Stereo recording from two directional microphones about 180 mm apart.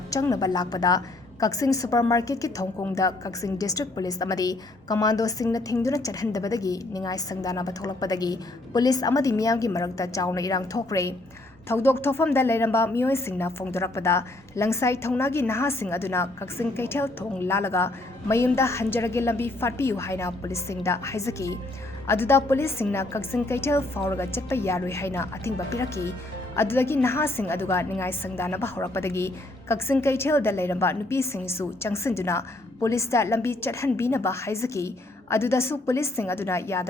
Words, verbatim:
चंगनबा लाकपदा Kakching supermarket की थोंगकोंगदा Kakching district police अमदी commando सिंगना थिंगदुना चटहनदबदगी निंगाई संगदानाबा थोलकपदगी police अमदी मियामगी मरक्ता चावना इरांग थोकरे थौदोक थोफमदा लेरंबा मियोयसिंगना फोंदोरकपदा लंगसाई थौनागी नहासिंग अदुना Kakching कैथेल थोंग लालगा मयुमदा हंजरगे लंबी फाटपियु हाइना police सिंगदा हाइजकी अदुदा police सिंगना Kakching कैथेल फाउरगा चटपा यारोय हाइना अथिंगबा पिरकी अदुदगी नहासिंग अदुगा निंगाई संगदानाबा हौरकपदगी Kakching कैथेलदा लेरंबा नुपीसिंगसु चंगसिंदुना पुलिसदा लंबी चटहनबीनबा हाइजकी अदुदसु पुलिस सिंग अदुना याद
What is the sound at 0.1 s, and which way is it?
A woman's voice, 20° left (ahead or behind).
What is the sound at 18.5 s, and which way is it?
A woman's voice, 15° left (ahead or behind).